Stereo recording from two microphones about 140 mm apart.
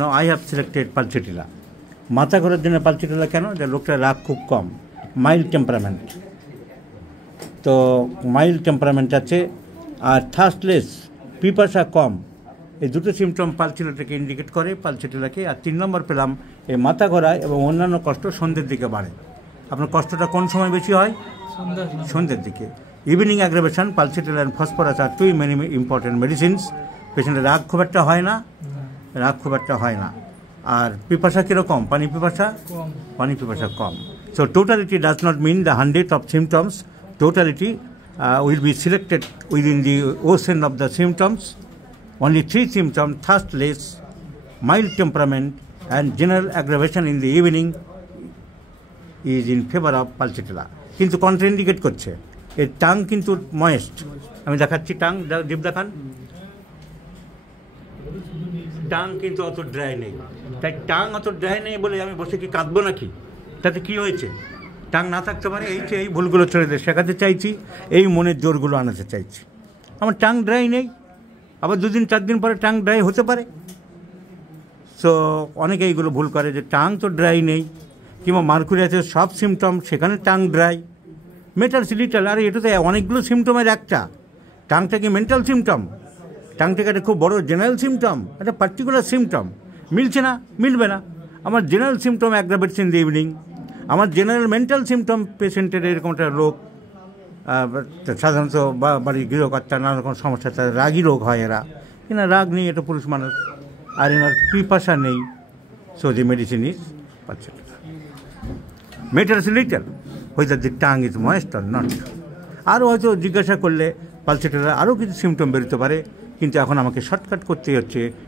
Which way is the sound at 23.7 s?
25° right (ahead or behind).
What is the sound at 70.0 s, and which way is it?
Speech, 15° right (ahead or behind).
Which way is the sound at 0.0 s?
20° right (ahead or behind).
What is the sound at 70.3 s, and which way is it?
A man's voice, 5° right (ahead or behind).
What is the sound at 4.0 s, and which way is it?
A man's voice, 5° right (ahead or behind).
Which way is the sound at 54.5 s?
5° right (ahead or behind).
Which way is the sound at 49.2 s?
20° right (ahead or behind).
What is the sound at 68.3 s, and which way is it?
A man's voice, 25° right (ahead or behind).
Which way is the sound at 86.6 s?
20° right (ahead or behind).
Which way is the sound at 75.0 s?
25° right (ahead or behind).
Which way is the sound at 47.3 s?
25° right (ahead or behind).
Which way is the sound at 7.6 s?
Centre (ahead or behind).